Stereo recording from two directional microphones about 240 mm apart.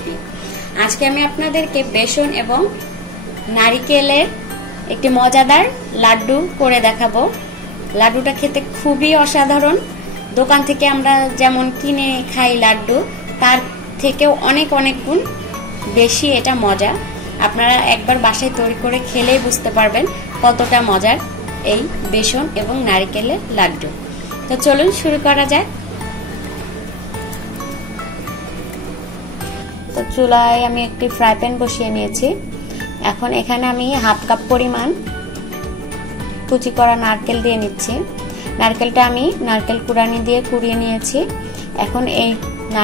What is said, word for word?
আজকে আমি আপনাদেরকে বেসন এবং নারিকেলের একটি মজাদার লাড্ডু করে দেখাবো। লাড্ডুটা খেতে খুবই অসাধারণ। দোকান থেকে আমরা যেমন কিনে খাই লাড্ডু, তার থেকেও অনেক অনেক গুণ বেশি এটা মজা। আপনারা একবার বাসায় তৈরি করে খেলেই বুঝতে পারবেন কতটা মজার এই বেসন এবং নারিকেলের লাড্ডু। তো চলুন শুরু করা যাক। তো চুলায় আমি একটি ফ্রাই প্যান বসিয়ে নিয়েছি। এখন এখানে আমি হাফ কাপ পরিমাণ কুচি করা নারকেল দিয়ে নিচ্ছি। নারকেলটা আমি নারকেল কুড়ানি দিয়ে কুড়িয়ে নিয়েছি। এখন এই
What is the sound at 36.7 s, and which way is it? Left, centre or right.
A woman's voice, left.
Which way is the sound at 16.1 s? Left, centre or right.
Left.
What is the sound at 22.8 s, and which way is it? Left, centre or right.
A woman's voice, left.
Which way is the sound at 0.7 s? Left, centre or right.
Left.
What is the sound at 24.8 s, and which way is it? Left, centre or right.
A woman's voice, left.